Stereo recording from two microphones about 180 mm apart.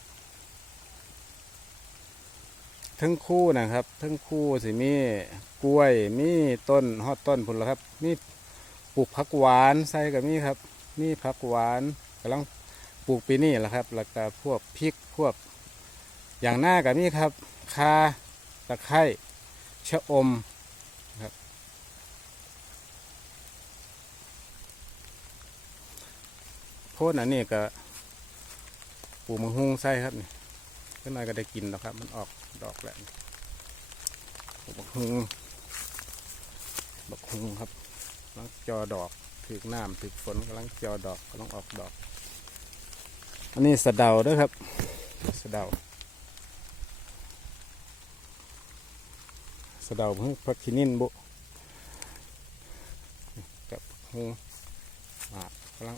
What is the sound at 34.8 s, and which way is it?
Speech, 10° right (ahead or behind).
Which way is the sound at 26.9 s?
Centre (ahead or behind).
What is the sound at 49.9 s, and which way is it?
Speech, 15° left (ahead or behind).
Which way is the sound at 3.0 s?
Centre (ahead or behind).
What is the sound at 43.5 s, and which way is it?
Speech, 15° left (ahead or behind).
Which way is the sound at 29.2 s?
5° left (ahead or behind).